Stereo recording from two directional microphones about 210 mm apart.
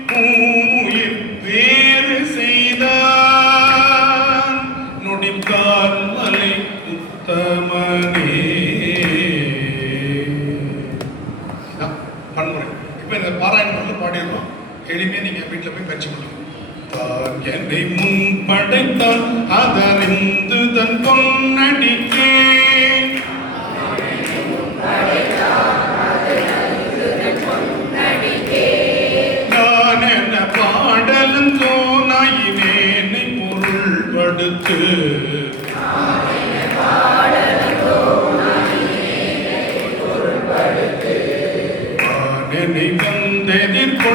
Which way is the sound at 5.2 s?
50° left (ahead or behind).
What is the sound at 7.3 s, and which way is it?
Mantra, 50° left (ahead or behind).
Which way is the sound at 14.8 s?
50° left (ahead or behind).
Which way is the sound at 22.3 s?
50° left (ahead or behind).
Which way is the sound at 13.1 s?
50° left (ahead or behind).